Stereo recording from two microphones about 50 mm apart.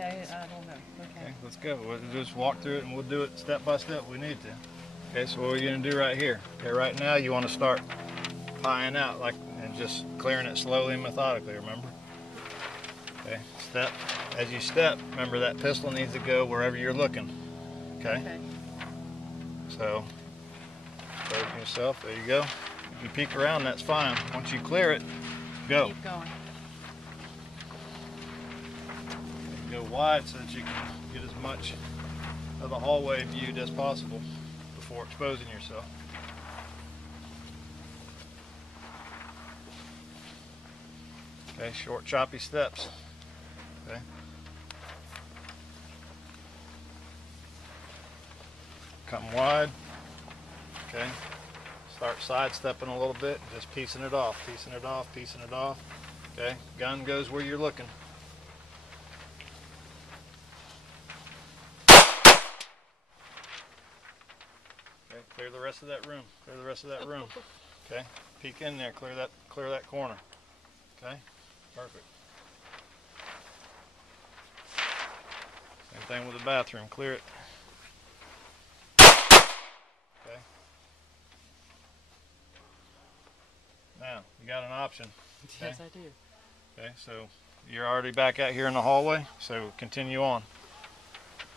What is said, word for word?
I, I don't know. Okay. Okay, let's go. We'll just walk through it and we'll do it step by step. We need to. Okay, so what we're going to do right here. Okay, right now you want to start pieing out like and just clearing it slowly and methodically, remember? Okay, step. As you step, remember that pistol needs to go wherever you're looking. Okay? Okay. So, focus yourself. There you go. If you peek around, that's fine. Once you clear it, go. Keep going. Go wide so that you can get as much of the hallway viewed as possible before exposing yourself. Okay, short choppy steps. Okay. Come wide. Okay. Start sidestepping a little bit, just piecing it off, piecing it off, piecing it off. Okay. Gun goes where you're looking. Clear the rest of that room. Clear the rest of that room. Okay. Peek in there. Clear that. Clear that corner. Okay. Perfect. Same thing with the bathroom. Clear it. Okay. Now you got an option. Okay? Yes, I do. Okay. So you're already back out here in the hallway. So continue on.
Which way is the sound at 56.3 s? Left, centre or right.
Centre.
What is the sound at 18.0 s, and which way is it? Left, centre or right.
Music, centre.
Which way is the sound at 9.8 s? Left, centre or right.
Centre.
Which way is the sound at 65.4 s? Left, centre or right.
Centre.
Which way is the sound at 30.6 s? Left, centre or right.
Left.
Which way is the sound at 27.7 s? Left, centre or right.
Centre.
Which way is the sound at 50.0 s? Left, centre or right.
Centre.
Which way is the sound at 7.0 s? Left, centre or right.
Centre.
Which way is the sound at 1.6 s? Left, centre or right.
Centre.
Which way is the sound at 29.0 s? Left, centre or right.
Centre.